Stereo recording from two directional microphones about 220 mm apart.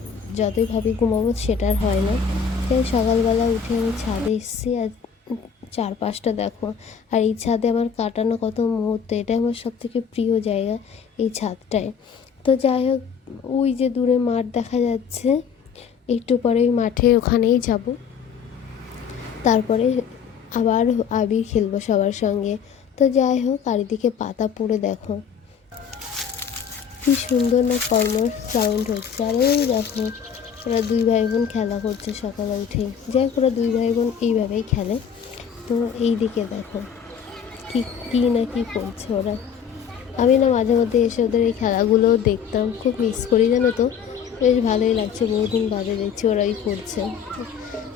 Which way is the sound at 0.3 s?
30° left (ahead or behind).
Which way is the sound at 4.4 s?
30° left (ahead or behind).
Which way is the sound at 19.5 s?
30° left (ahead or behind).